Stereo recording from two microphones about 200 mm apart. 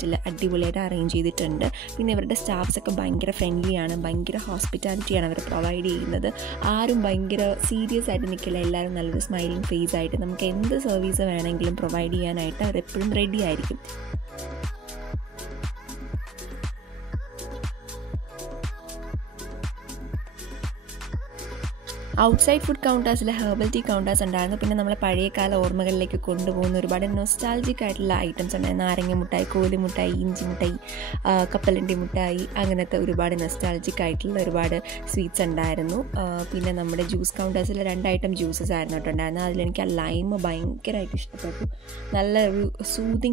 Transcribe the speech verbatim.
Hostel അടിപൊളിയായിട്ട് arrange ചെയ്തിട്ടുണ്ട്. പിന്നെ ഇവരുടെ സ്റ്റാഫ്സൊക്കെ ഭയങ്കര ഫ്രണ്ട്ലിയാണ്, ഭയങ്കര ഹോസ്പിറ്റാലിറ്റിയാണ് അവർ പ്രൊവൈഡ് ചെയ്യുന്നത്. ആരും ഭയങ്കര സീരിയസ് ആയിട്ട് നിൽക്കില്ല, എല്ലാവരും നല്ലൊരു സ്മൈലിംഗ് ഫേസ് ആയിട്ട് നമുക്ക് എന്ത് സർവീസ് വേണമെങ്കിലും പ്രൊവൈഡ് ചെയ്യാനായിട്ട് അവരെപ്പോഴും റെഡി ആയിരിക്കും. Outside food കൗണ്ടേഴ്സിൽ herbal tea counters ഉണ്ടായിരുന്നു. പിന്നെ നമ്മളെ പഴയകാല ഓർമ്മകളിലേക്ക് കൊണ്ടുപോകുന്ന ഒരുപാട് നൊസ്റ്റാൾജിക് ആയിട്ടുള്ള ഐറ്റംസ് ഉണ്ടായിരുന്നു. നാരങ്ങ മുട്ടായി, കോലി മുട്ടായി, ഇഞ്ചി മുട്ടായി, കപ്പലണ്ടി മുട്ടായി, അങ്ങനത്തെ ഒരുപാട് നൊസ്റ്റാൾജിക് ആയിട്ടുള്ള ഒരുപാട് സ്വീറ്റ്സ് ഉണ്ടായിരുന്നു. പിന്നെ നമ്മുടെ ജ്യൂസ് കൗണ്ടേഴ്സിൽ രണ്ട് ഐറ്റം ജ്യൂസസ് ആയിരുന്നു കേട്ടോ ഉണ്ടായിരുന്നത്. അതിലെനിക്ക് ആ ലൈം ഭയങ്കരമായിട്ട് ഇഷ്ടപ്പെട്ടു. നല്ല ഒരു സൂതിങ്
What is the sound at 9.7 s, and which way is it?
Music, 45° right (ahead or behind).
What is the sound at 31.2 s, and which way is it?
Speech, 45° right (ahead or behind).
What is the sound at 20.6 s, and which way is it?
Music, centre (ahead or behind).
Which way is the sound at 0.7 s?
55° right (ahead or behind).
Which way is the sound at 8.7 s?
40° right (ahead or behind).